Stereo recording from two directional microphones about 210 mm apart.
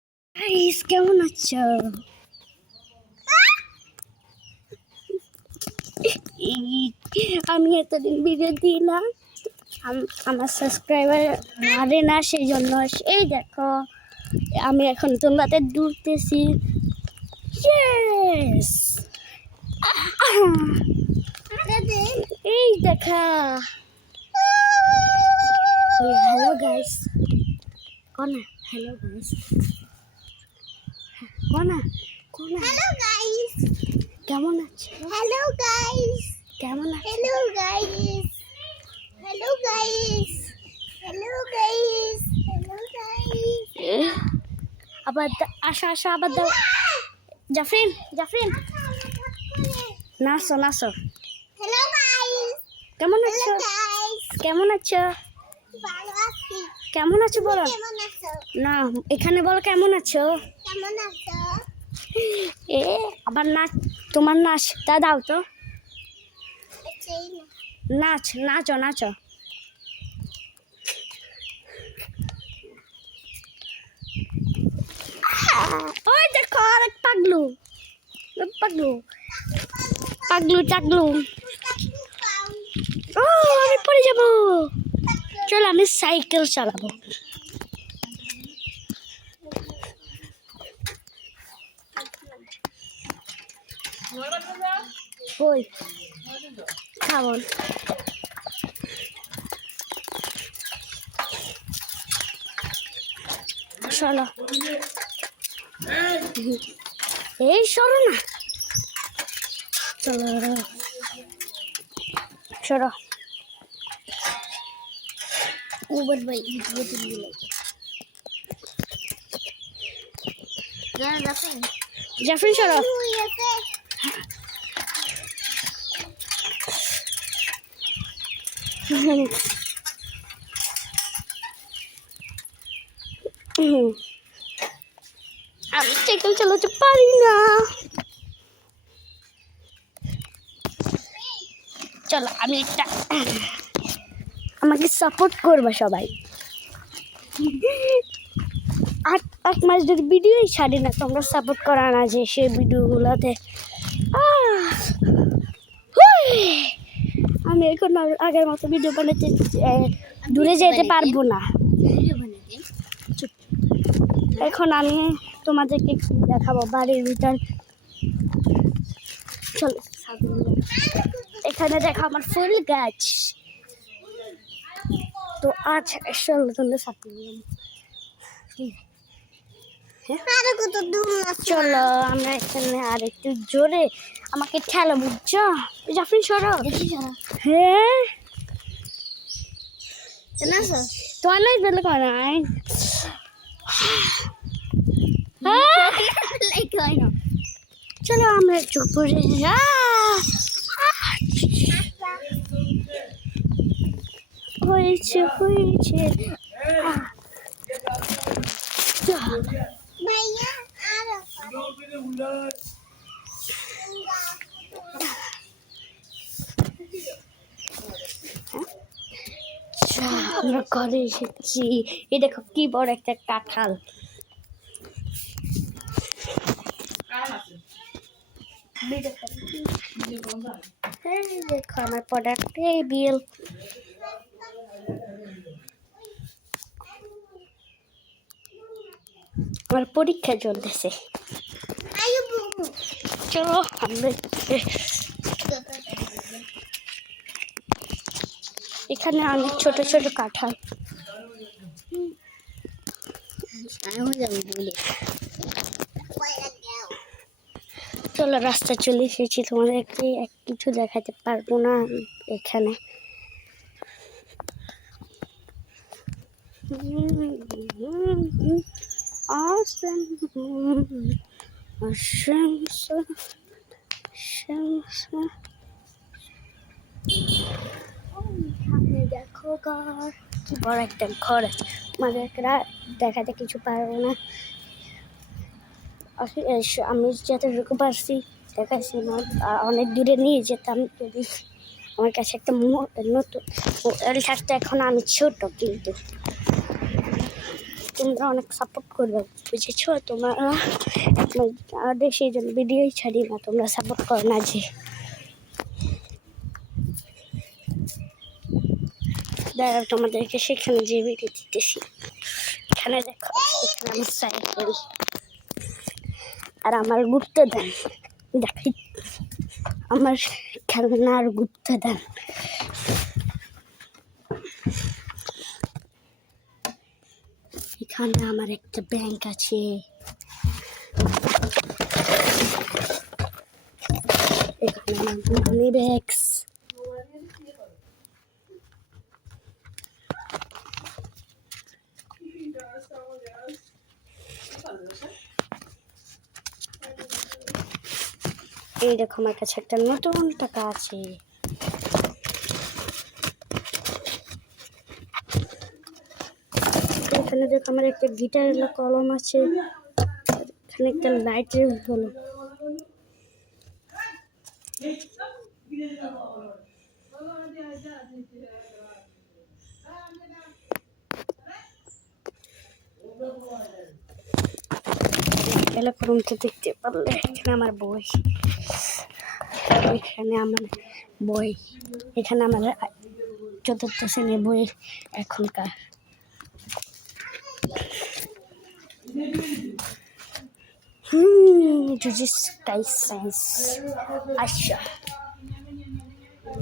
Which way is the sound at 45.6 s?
30° right (ahead or behind).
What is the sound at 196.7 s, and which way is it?
A child's voice, 20° left (ahead or behind).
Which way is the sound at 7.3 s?
15° right (ahead or behind).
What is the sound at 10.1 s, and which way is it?
Speech, 15° right (ahead or behind).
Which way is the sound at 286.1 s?
20° left (ahead or behind).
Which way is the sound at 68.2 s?
40° right (ahead or behind).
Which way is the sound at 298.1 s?
20° right (ahead or behind).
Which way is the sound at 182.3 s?
10° left (ahead or behind).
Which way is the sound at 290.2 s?
5° left (ahead or behind).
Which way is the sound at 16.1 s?
10° right (ahead or behind).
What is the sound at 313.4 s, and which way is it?
A child's voice, 10° left (ahead or behind).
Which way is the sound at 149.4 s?
15° left (ahead or behind).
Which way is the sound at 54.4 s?
10° right (ahead or behind).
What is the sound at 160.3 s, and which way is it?
Speech, 10° right (ahead or behind).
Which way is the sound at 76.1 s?
45° right (ahead or behind).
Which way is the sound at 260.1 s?
10° right (ahead or behind).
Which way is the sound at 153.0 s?
5° left (ahead or behind).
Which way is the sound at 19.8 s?
20° left (ahead or behind).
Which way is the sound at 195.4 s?
5° right (ahead or behind).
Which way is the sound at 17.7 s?
45° right (ahead or behind).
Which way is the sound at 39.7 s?
5° left (ahead or behind).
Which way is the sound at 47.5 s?
30° right (ahead or behind).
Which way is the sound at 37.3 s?
10° right (ahead or behind).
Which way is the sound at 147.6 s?
10° left (ahead or behind).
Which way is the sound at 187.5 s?
10° right (ahead or behind).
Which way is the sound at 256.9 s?
5° left (ahead or behind).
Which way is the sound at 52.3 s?
5° right (ahead or behind).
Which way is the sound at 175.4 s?
20° right (ahead or behind).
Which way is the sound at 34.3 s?
20° right (ahead or behind).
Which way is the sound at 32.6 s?
55° right (ahead or behind).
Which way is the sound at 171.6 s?
10° right (ahead or behind).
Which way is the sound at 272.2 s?
50° right (ahead or behind).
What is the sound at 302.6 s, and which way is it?
A woman's voice, 10° right (ahead or behind).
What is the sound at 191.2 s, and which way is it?
A woman's voice, 15° right (ahead or behind).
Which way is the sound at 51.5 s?
15° left (ahead or behind).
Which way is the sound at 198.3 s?
Centre (ahead or behind).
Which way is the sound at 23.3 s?
20° right (ahead or behind).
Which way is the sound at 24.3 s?
15° left (ahead or behind).